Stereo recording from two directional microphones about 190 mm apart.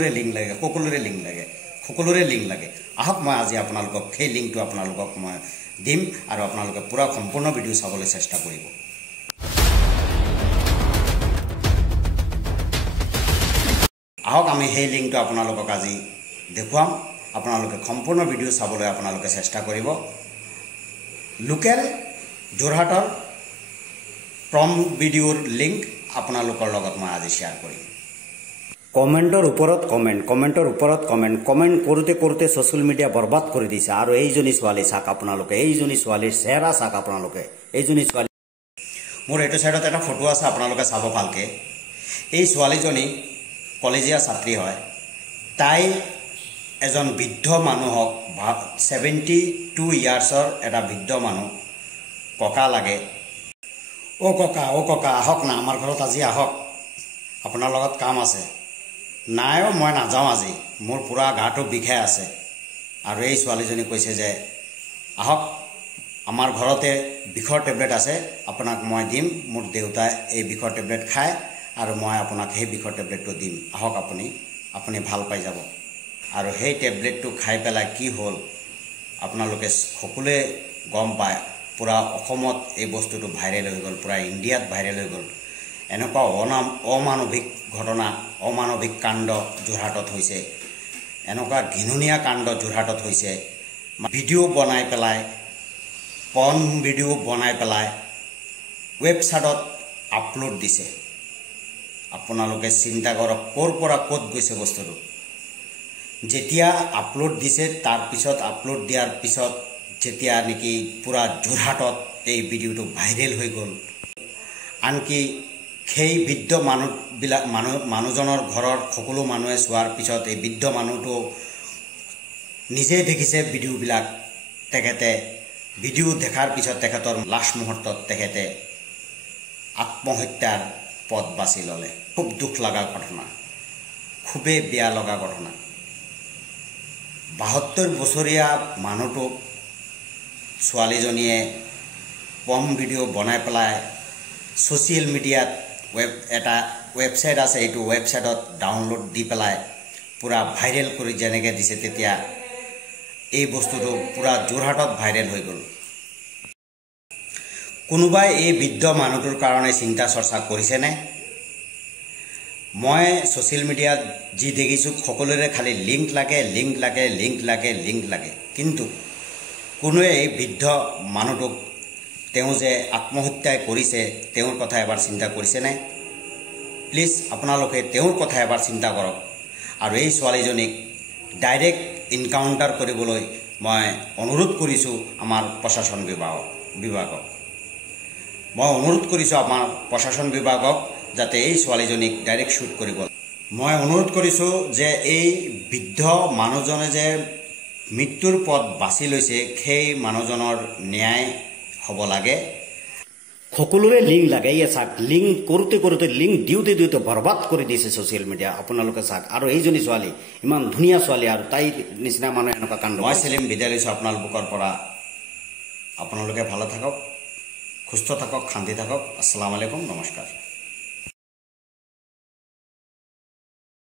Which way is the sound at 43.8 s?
15° right (ahead or behind).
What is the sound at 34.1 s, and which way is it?
A man's voice, 50° right (ahead or behind).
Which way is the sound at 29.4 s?
40° right (ahead or behind).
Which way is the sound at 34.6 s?
30° right (ahead or behind).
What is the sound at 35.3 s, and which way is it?
A man's voice, 40° right (ahead or behind).